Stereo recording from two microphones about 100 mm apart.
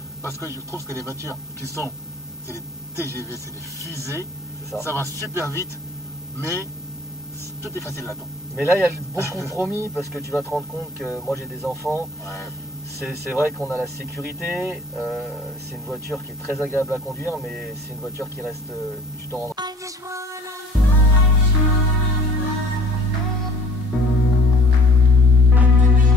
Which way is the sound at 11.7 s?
30° left (ahead or behind).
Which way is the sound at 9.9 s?
Centre (ahead or behind).